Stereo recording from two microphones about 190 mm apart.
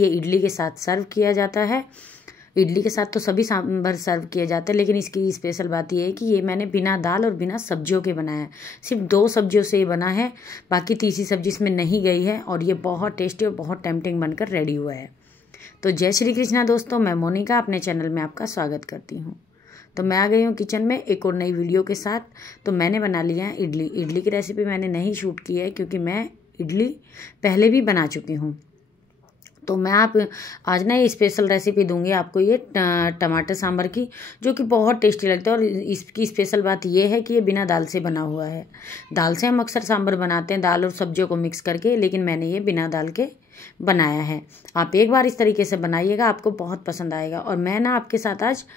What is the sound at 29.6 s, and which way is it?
Speech, 15° left (ahead or behind).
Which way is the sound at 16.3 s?
15° left (ahead or behind).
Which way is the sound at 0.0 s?
15° left (ahead or behind).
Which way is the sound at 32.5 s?
15° left (ahead or behind).